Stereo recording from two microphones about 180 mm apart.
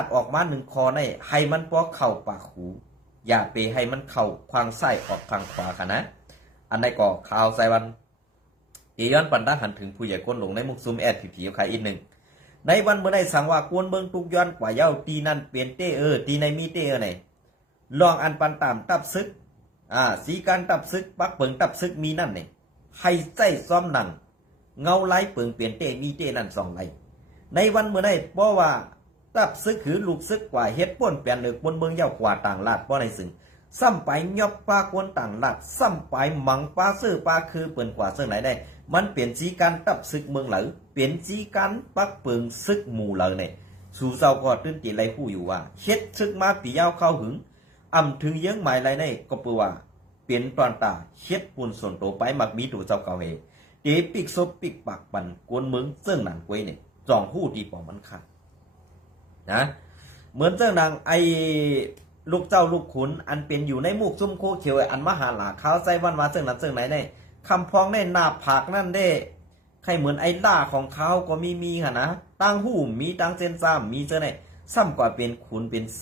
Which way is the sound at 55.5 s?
10° right (ahead or behind).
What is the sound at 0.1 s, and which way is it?
Speech, 15° right (ahead or behind).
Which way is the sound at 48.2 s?
15° right (ahead or behind).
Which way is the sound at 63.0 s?
15° right (ahead or behind).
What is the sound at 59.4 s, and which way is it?
Speech, 15° right (ahead or behind).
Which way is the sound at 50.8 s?
15° right (ahead or behind).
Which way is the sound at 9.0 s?
15° right (ahead or behind).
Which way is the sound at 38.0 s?
15° right (ahead or behind).